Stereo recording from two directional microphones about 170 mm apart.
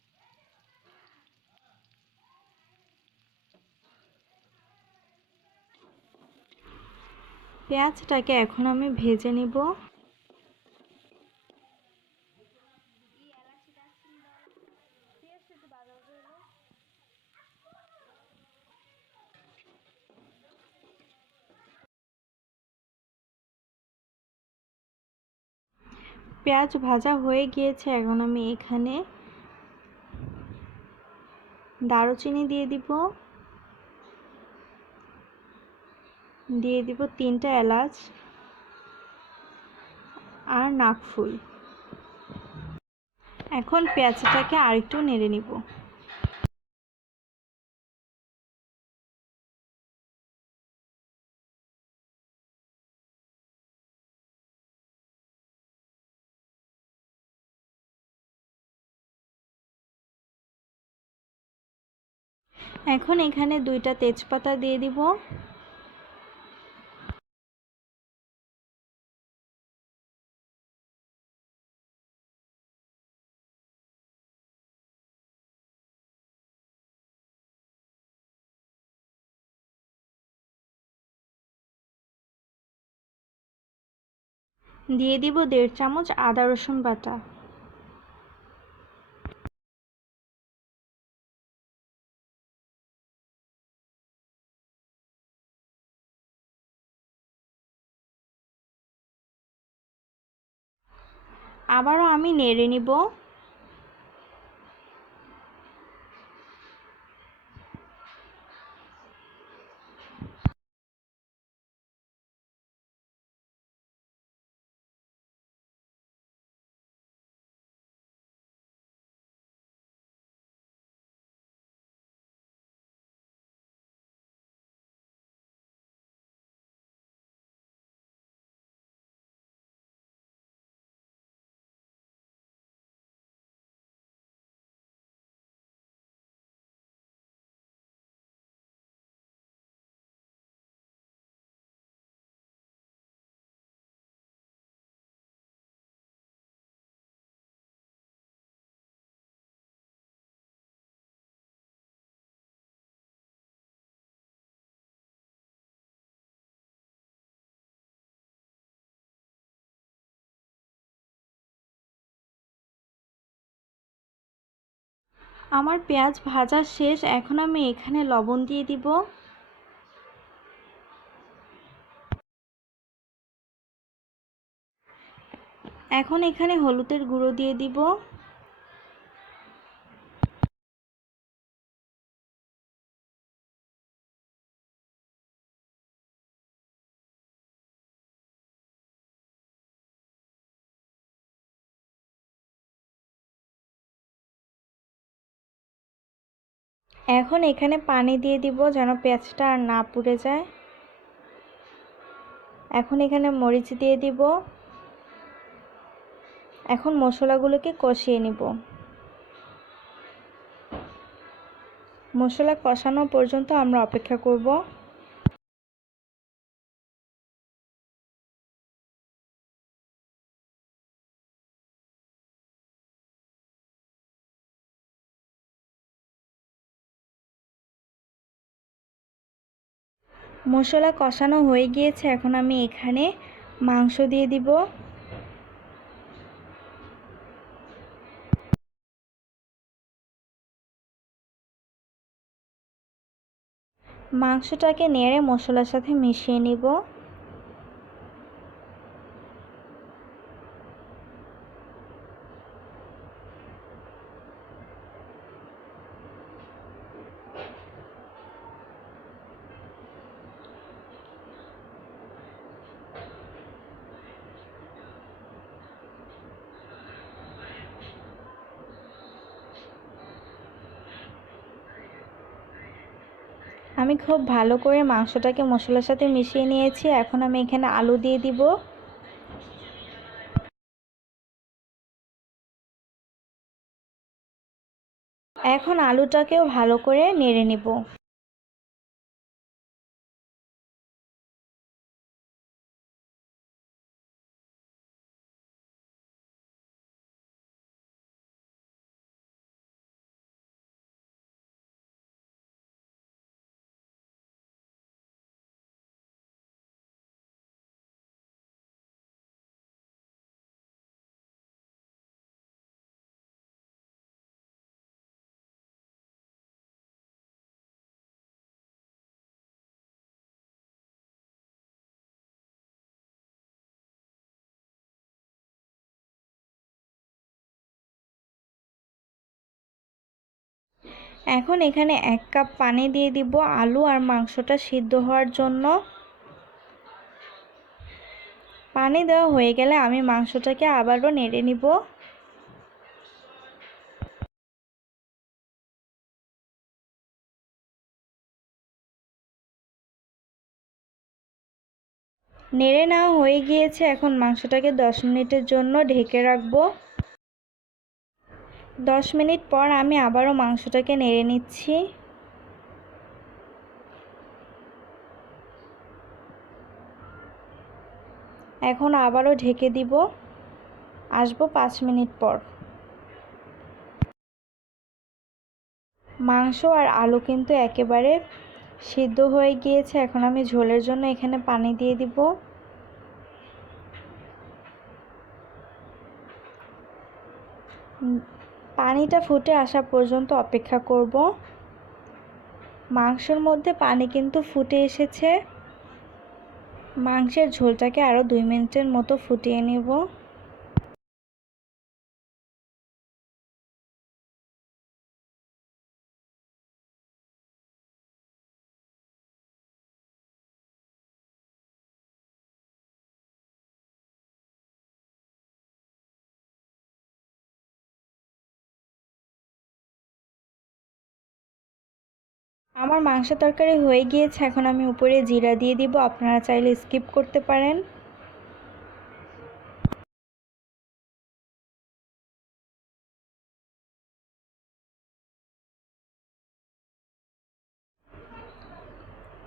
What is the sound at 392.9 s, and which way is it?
A woman's voice, 40° right (ahead or behind).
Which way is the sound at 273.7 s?
50° right (ahead or behind).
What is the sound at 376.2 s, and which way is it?
Speech, 50° right (ahead or behind).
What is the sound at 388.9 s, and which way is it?
A woman's voice, 55° right (ahead or behind).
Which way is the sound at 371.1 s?
50° right (ahead or behind).